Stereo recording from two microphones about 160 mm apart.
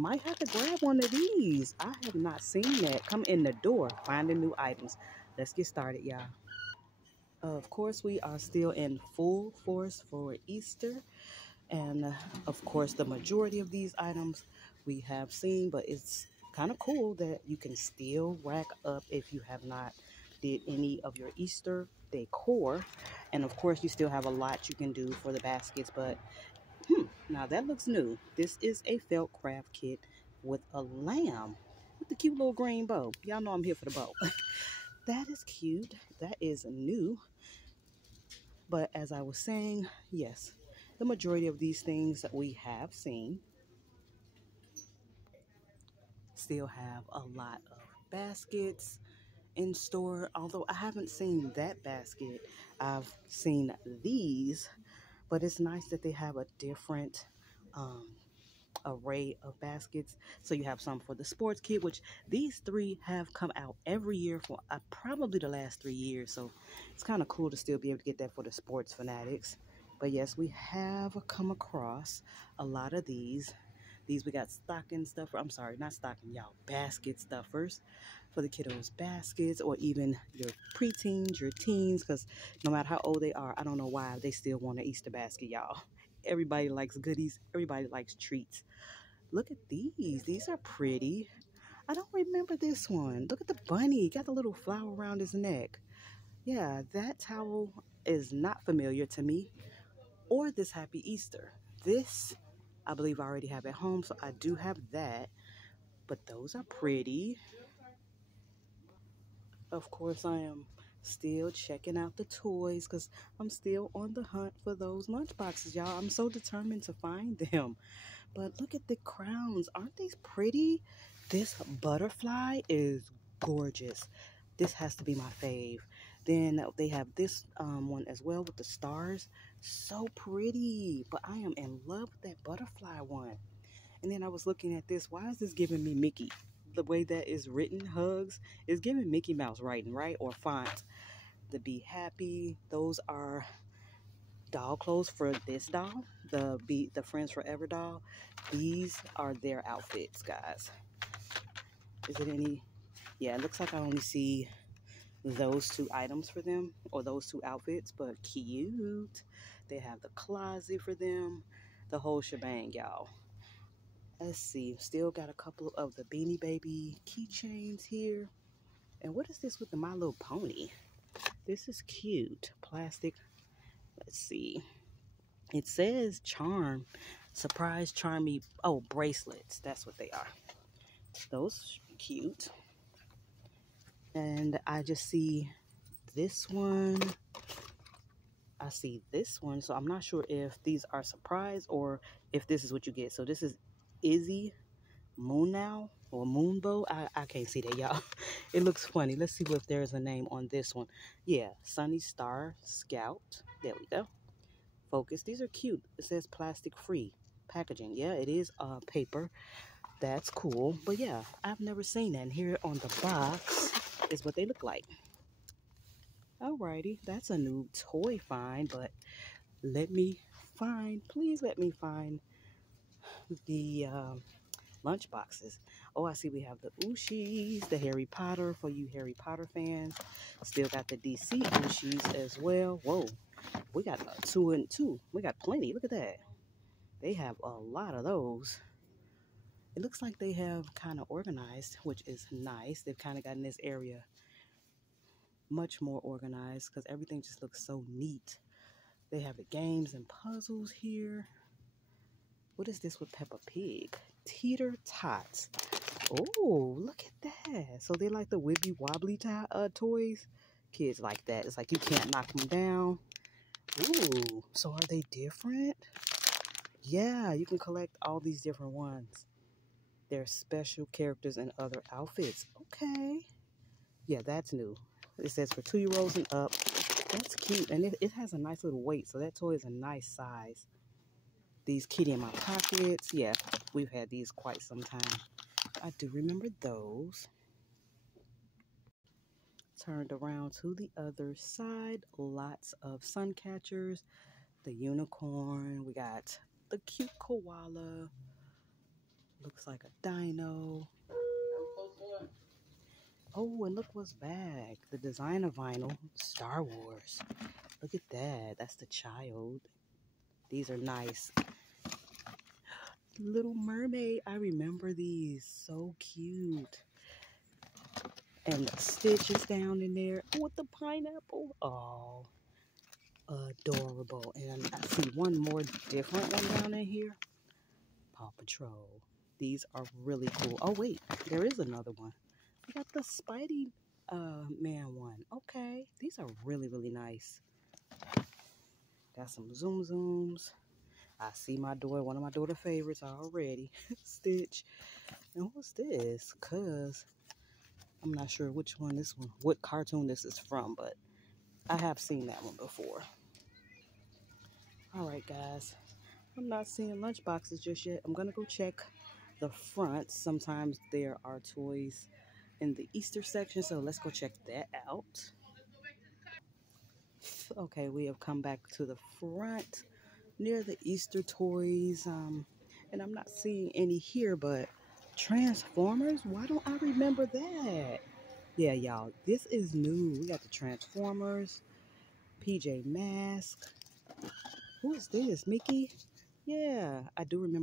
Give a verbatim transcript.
Might have to grab one of these. I have not seen that. Come in the door, finding new items. Let's get started, y'all. Of course, we are still in full force for Easter. And uh, of course, the majority of these items we have seen, but it's kind of cool that you can still rack up if you have not did any of your Easter decor. And of course, you still have a lot you can do for the baskets, but Hmm, now that looks new. This is a felt craft kit with a lamb with the cute little green bow. Y'all know I'm here for the bow. That is cute. That is new. But as I was saying, yes, the majority of these things that we have seen. Still have a lot of baskets in store. Although I haven't seen that basket. I've seen these. But it's nice that they have a different um, array of baskets. So you have some for the sports kit, which these three have come out every year for uh, probably the last three years. So it's kind of cool to still be able to get that for the sports fanatics. But yes, we have come across a lot of these. These we got stocking stuffer. I'm sorry, not stocking, y'all. Basket stuffers for the kiddos' baskets, or even your preteens, your teens, because no matter how old they are, I don't know why they still want an Easter basket, y'all. Everybody likes goodies. Everybody likes treats. Look at these. These are pretty. I don't remember this one. Look at the bunny. He got the little flower around his neck. Yeah, that towel is not familiar to me, or this Happy Easter. This, I believe I already have at home, so I do have that. But those are pretty. Of course, I am still checking out the toys because I'm still on the hunt for those lunch boxes, y'all. I'm so determined to find them. But look at the crowns. Aren't these pretty? This butterfly is gorgeous. This has to be my fave. Then they have this um, one as well with the stars. So pretty. But I am in love with that butterfly one. And then I was looking at this. Why is this giving me Mickey? The way that is written, hugs, is giving Mickey Mouse writing, right? Or font. The Be Happy. Those are doll clothes for this doll. The Be the Friends Forever doll. These are their outfits, guys. Is it any? Yeah, it looks like I only see those two items for them, or those two outfits, but cute. They have the closet for them, the whole shebang, y'all. Let's see, still got a couple of the Beanie Baby keychains here. And what is this with the My Little Pony? This is cute. Plastic. Let's see. It says charm. Surprise Charmy. Oh, bracelets. That's what they are. Those are cute. And I just see this one. I see this one. So I'm not sure if these are surprise or if this is what you get. So this is Izzy Moonbow or Moonbow. I, I can't see that, y'all. It looks funny. Let's see if there's a name on this one. Yeah, Sunny Star Scout. There we go. Focus. These are cute. It says plastic free packaging. Yeah, it is uh, paper. That's cool. But yeah, I've never seen that. And here on the box is what they look like. Alrighty, that's a new toy find, but let me find, please let me find the uh, lunch boxes. Oh, I see we have the Ooshis, the Harry Potter for you Harry Potter fans. Still got the D C Ooshis as well. Whoa, we got uh, two and two. We got plenty. Look at that. They have a lot of those. It looks like they have kind of organized, which is nice. They've kind of gotten this area much more organized because everything just looks so neat. They have the games and puzzles here. What is this with Peppa Pig? Teeter Tots. Oh, look at that. So they like the wibbly wobbly uh, toys. Kids like that. It's like you can't knock them down. Ooh, so are they different? Yeah, you can collect all these different ones. They're special characters and other outfits. Okay. Yeah, that's new. It says for two-year-olds and up. That's cute. And it, it has a nice little weight, so that toy is a nice size. These Kitty in My Pockets. Yeah, we've had these quite some time. I do remember those. Turned around to the other side. Lots of sun catchers. The unicorn. We got the cute koala. Looks like a dino. Oh, and look what's back. The designer vinyl. Star Wars. Look at that. That's the child. These are nice. Little Mermaid. I remember these. So cute. And Stitch is down in there. With the pineapple. Oh. Adorable. And I see one more different one down in here. Paw Patrol. These are really cool. Oh, wait. There is another one. We got the Spidey uh, Man one. Okay. These are really, really nice. Got some Zoom Zooms. I see my daughter, one of my daughter favorites already. Stitch. And what's this? Because I'm not sure which one this one, what cartoon this is from, but I have seen that one before. All right, guys. I'm not seeing lunch boxes just yet. I'm going to go check the front. Sometimes there are toys in the Easter section, so let's go check that out. Okay, we have come back to the front near the Easter toys, um, and I'm not seeing any here, but Transformers? Why don't I remember that? Yeah, y'all, this is new. We got the Transformers, P J Masks. Who is this? Mickey? Yeah, I do remember.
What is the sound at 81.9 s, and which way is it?
Speech, 15° right (ahead or behind).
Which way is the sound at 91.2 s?
15° right (ahead or behind).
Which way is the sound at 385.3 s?
20° right (ahead or behind).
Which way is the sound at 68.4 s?
15° right (ahead or behind).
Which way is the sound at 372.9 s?
10° right (ahead or behind).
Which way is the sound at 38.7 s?
10° right (ahead or behind).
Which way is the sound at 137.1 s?
10° right (ahead or behind).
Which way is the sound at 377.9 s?
90° right.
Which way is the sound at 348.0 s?
25° right (ahead or behind).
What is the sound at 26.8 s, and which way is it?
Speech, 5° right (ahead or behind).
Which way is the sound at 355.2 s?
15° right (ahead or behind).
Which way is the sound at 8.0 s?
25° right (ahead or behind).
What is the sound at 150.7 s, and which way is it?
Typing, 25° right (ahead or behind).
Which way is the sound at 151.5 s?
5° right (ahead or behind).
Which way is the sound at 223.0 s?
20° right (ahead or behind).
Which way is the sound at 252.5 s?
20° right (ahead or behind).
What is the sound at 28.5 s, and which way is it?
Speech, 25° right (ahead or behind).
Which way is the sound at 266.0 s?
5° right (ahead or behind).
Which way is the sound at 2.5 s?
20° right (ahead or behind).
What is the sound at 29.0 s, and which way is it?
Speech, 10° right (ahead or behind).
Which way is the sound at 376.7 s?
90° right.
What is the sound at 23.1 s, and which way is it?
Speech, 10° right (ahead or behind).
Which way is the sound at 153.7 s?
35° right (ahead or behind).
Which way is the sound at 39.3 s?
30° right (ahead or behind).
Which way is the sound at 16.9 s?
10° right (ahead or behind).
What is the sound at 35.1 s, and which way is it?
Speech, 30° right (ahead or behind).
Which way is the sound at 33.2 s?
20° right (ahead or behind).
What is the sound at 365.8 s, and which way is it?
Vehicle, 80° right.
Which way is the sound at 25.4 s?
25° right (ahead or behind).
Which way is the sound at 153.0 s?
5° right (ahead or behind).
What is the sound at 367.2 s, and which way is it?
Speech, 30° right (ahead or behind).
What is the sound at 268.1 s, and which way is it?
Speech, 10° right (ahead or behind).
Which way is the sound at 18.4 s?
15° right (ahead or behind).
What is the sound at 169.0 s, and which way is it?
Speech, 15° right (ahead or behind).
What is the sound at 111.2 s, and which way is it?
Speech, 10° right (ahead or behind).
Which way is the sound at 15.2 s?
35° right (ahead or behind).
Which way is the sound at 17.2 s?
30° right (ahead or behind).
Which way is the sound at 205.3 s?
10° right (ahead or behind).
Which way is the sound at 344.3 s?
25° right (ahead or behind).